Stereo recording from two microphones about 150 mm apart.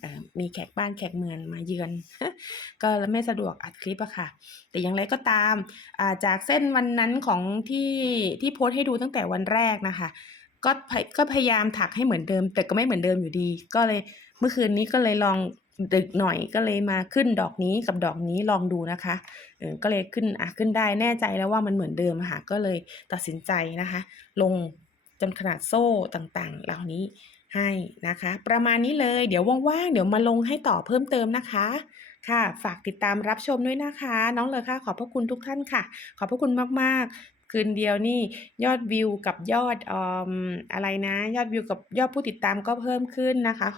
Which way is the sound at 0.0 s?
35° left (ahead or behind).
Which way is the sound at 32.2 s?
15° left (ahead or behind).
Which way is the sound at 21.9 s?
20° left (ahead or behind).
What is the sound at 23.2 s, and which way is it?
Speech, 45° left (ahead or behind).